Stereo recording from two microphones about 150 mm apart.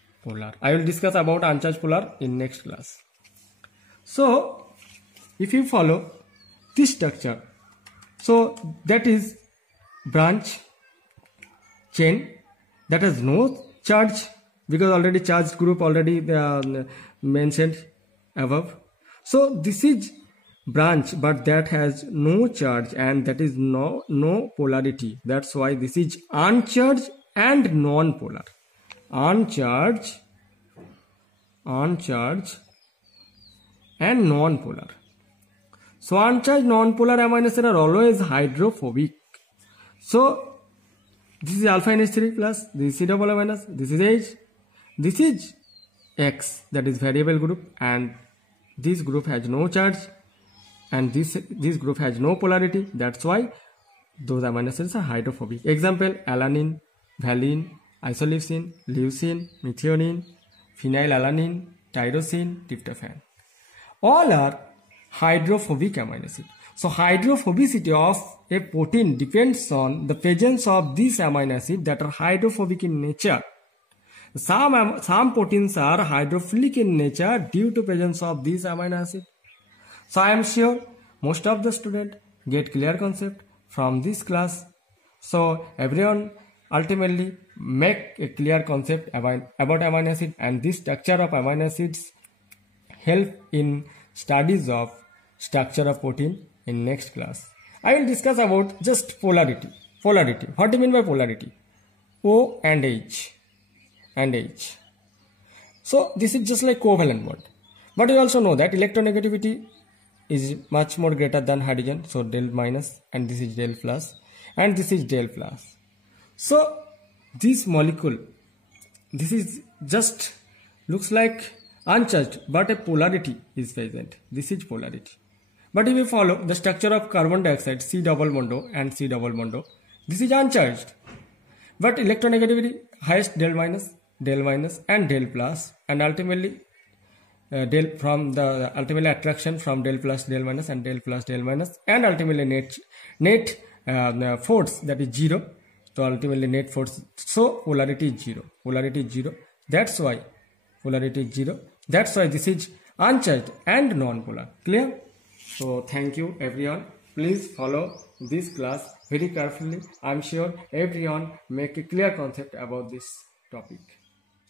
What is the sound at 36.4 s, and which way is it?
A man's voice, 35° left (ahead or behind).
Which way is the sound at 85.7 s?
40° left (ahead or behind).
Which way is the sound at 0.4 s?
40° left (ahead or behind).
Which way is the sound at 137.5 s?
55° left (ahead or behind).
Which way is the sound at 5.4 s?
45° left (ahead or behind).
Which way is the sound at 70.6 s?
55° left (ahead or behind).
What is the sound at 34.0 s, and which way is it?
Speech, 40° left (ahead or behind).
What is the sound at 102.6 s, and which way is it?
Speech, 55° left (ahead or behind).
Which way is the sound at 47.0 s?
35° left (ahead or behind).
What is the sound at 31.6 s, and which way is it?
Speech, 35° left (ahead or behind).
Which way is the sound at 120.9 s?
50° left (ahead or behind).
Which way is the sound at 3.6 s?
35° left (ahead or behind).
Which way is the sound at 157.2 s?
40° left (ahead or behind).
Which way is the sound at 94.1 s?
55° left (ahead or behind).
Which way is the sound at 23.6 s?
40° left (ahead or behind).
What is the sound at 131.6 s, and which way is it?
Speech, 60° left (ahead or behind).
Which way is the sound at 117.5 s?
55° left (ahead or behind).